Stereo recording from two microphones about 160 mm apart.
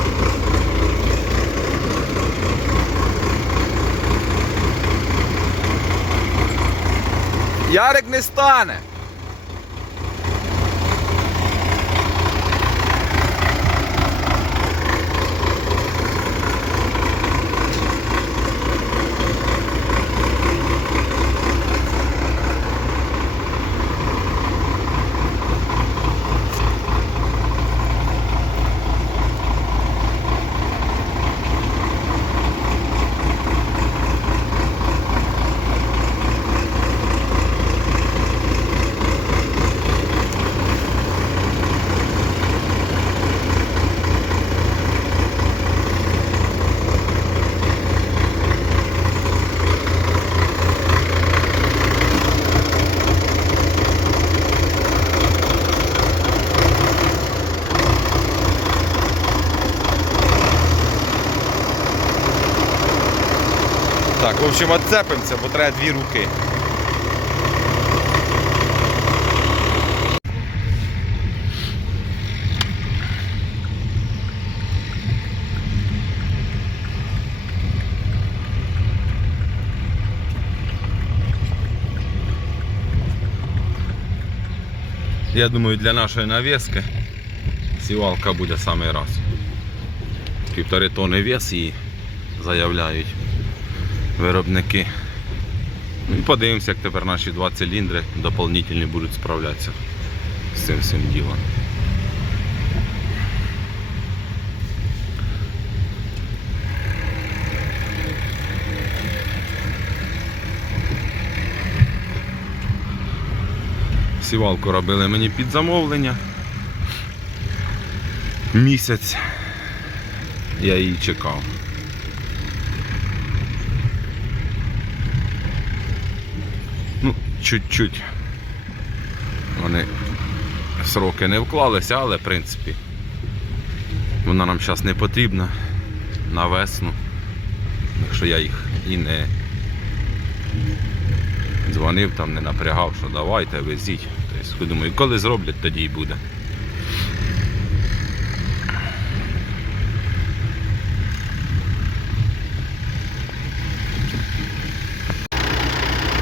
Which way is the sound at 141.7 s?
20° right (ahead or behind).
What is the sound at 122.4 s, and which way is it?
Vehicle, 90° right.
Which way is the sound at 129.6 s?
15° right (ahead or behind).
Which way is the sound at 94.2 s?
10° right (ahead or behind).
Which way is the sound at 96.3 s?
10° right (ahead or behind).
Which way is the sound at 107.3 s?
90° right.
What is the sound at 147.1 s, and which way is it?
Vehicle, 80° right.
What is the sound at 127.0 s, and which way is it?
Speech, 20° right (ahead or behind).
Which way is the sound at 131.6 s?
15° right (ahead or behind).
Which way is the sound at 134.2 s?
10° right (ahead or behind).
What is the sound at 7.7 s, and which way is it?
Speech, 20° right (ahead or behind).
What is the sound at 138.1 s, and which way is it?
Speech, 20° right (ahead or behind).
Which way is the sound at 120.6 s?
15° right (ahead or behind).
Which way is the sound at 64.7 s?
10° right (ahead or behind).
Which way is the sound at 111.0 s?
90° right.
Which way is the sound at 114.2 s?
10° right (ahead or behind).